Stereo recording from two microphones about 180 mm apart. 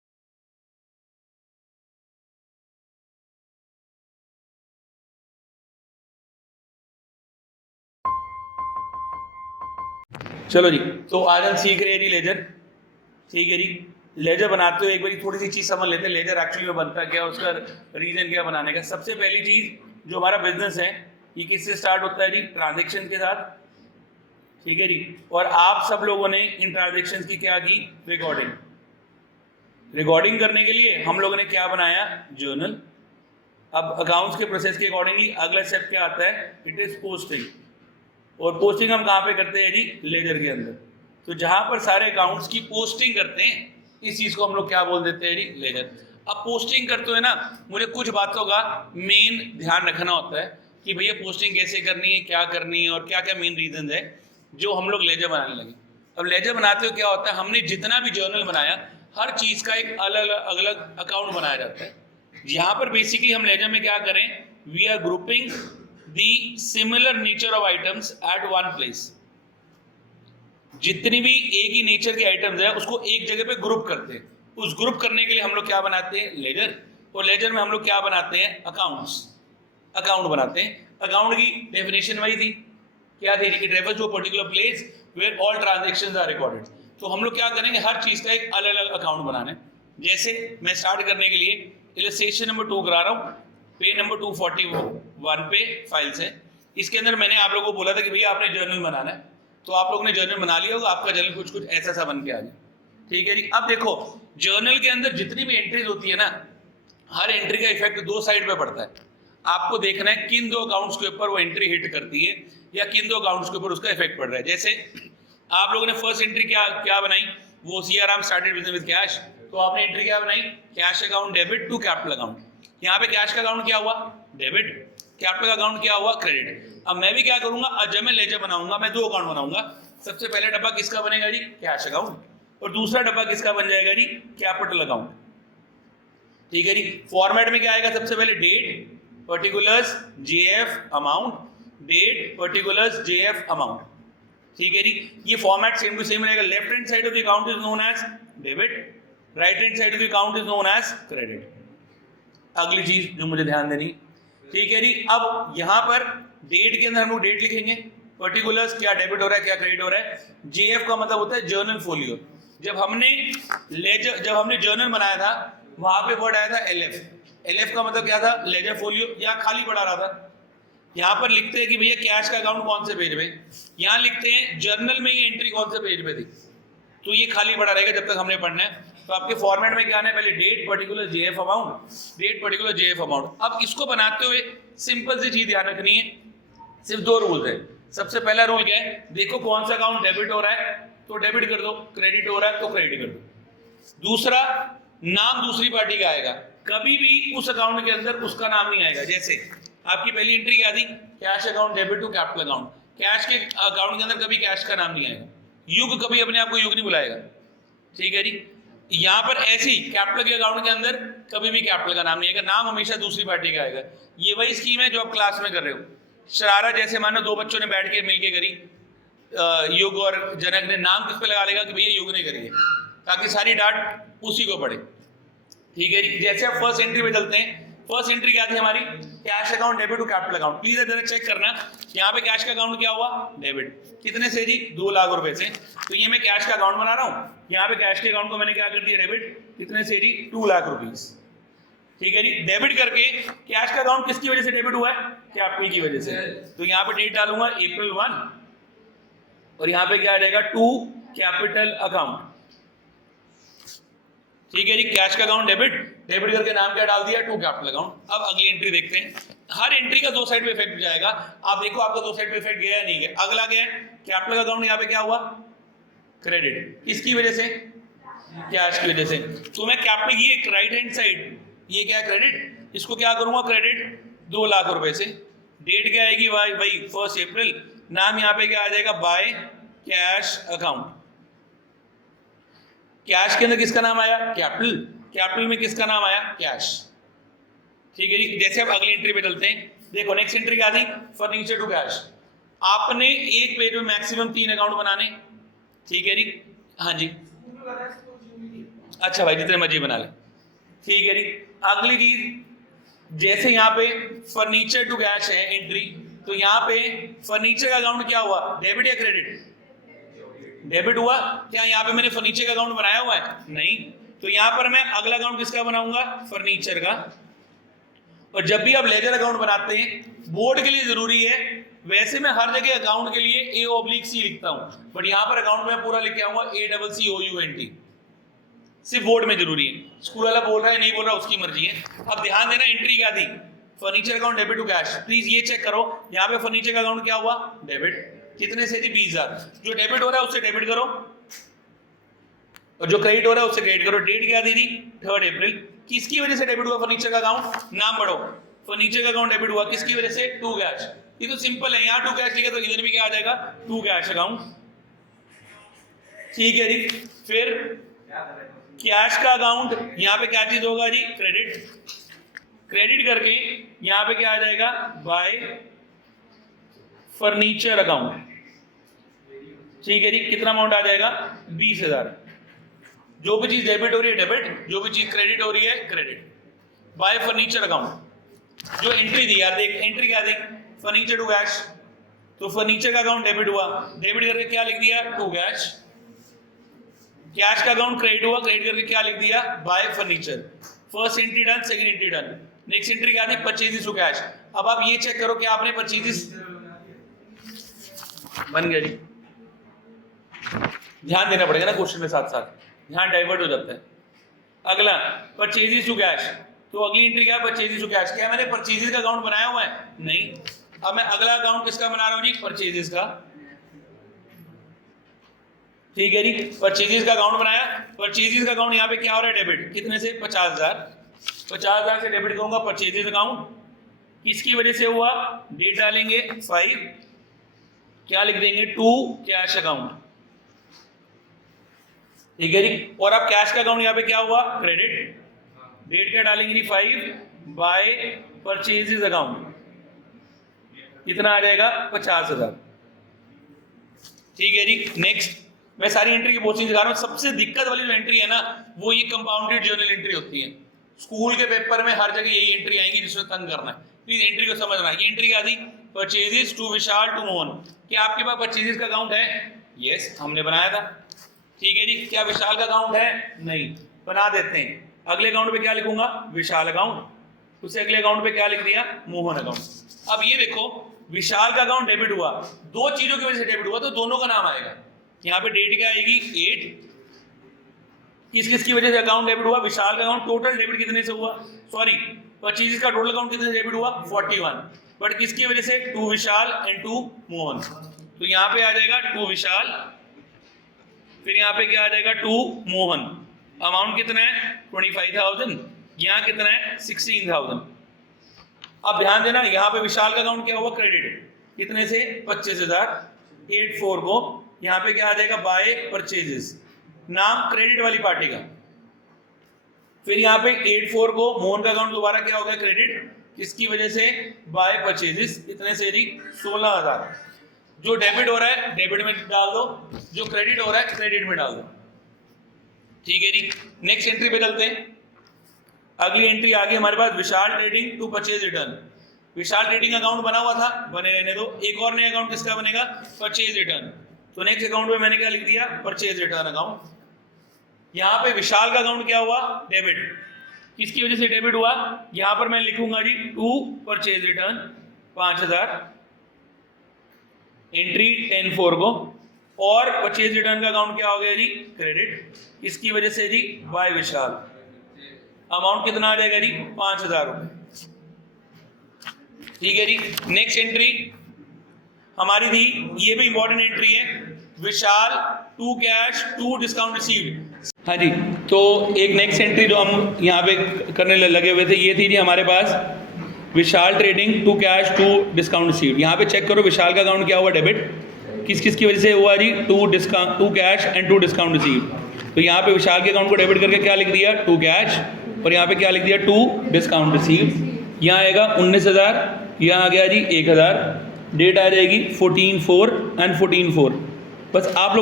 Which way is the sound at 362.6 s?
30° left (ahead or behind).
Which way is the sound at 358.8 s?
35° left (ahead or behind).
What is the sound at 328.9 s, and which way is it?
A man's voice, 45° left (ahead or behind).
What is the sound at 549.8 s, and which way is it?
A man's voice, 40° left (ahead or behind).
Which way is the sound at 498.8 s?
25° left (ahead or behind).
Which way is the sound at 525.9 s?
30° left (ahead or behind).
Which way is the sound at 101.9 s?
15° left (ahead or behind).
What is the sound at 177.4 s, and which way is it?
A man's voice, 40° left (ahead or behind).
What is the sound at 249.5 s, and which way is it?
A man's voice, 25° left (ahead or behind).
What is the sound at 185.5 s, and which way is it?
A man's voice, 20° left (ahead or behind).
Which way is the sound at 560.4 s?
60° left (ahead or behind).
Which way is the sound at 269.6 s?
35° left (ahead or behind).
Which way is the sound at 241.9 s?
30° left (ahead or behind).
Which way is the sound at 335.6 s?
35° left (ahead or behind).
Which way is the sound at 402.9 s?
35° left (ahead or behind).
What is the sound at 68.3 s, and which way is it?
A man's voice, 35° left (ahead or behind).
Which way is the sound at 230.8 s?
35° left (ahead or behind).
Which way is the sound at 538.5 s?
40° left (ahead or behind).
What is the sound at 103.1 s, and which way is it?
A man's voice, 20° right (ahead or behind).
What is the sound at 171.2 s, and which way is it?
A man's voice, 40° left (ahead or behind).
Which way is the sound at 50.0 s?
35° left (ahead or behind).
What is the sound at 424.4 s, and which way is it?
A man's voice, 25° left (ahead or behind).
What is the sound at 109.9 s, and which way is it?
Speech, 10° left (ahead or behind).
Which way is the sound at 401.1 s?
30° left (ahead or behind).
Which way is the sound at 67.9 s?
55° left (ahead or behind).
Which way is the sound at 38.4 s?
30° left (ahead or behind).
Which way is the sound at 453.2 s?
40° left (ahead or behind).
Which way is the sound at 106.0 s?
15° left (ahead or behind).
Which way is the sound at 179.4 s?
20° left (ahead or behind).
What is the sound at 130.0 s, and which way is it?
A man's voice, 25° left (ahead or behind).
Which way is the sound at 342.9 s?
20° left (ahead or behind).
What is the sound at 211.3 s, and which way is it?
A man's voice, 40° left (ahead or behind).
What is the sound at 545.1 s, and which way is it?
A man's voice, 20° left (ahead or behind).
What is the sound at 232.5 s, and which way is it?
A man's voice, 30° left (ahead or behind).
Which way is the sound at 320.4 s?
35° left (ahead or behind).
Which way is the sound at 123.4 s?
35° left (ahead or behind).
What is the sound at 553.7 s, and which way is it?
A man's voice, 35° left (ahead or behind).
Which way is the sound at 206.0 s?
35° left (ahead or behind).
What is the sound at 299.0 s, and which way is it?
A man's voice, 35° left (ahead or behind).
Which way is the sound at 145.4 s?
25° left (ahead or behind).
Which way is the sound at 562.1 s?
30° left (ahead or behind).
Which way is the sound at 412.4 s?
25° left (ahead or behind).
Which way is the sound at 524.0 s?
55° left (ahead or behind).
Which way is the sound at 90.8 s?
35° left (ahead or behind).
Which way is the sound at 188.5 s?
35° left (ahead or behind).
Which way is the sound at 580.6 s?
45° left (ahead or behind).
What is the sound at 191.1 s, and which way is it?
A man's voice, 25° left (ahead or behind).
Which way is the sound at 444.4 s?
40° left (ahead or behind).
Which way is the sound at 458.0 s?
40° left (ahead or behind).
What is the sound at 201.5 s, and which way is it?
A man's voice, 35° left (ahead or behind).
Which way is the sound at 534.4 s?
25° left (ahead or behind).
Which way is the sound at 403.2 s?
20° left (ahead or behind).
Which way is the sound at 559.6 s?
30° left (ahead or behind).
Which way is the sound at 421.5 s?
30° left (ahead or behind).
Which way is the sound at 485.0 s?
35° left (ahead or behind).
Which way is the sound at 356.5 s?
25° left (ahead or behind).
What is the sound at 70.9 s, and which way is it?
A man's voice, 35° left (ahead or behind).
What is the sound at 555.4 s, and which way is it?
A man's voice, 35° left (ahead or behind).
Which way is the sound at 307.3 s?
30° left (ahead or behind).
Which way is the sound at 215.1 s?
10° left (ahead or behind).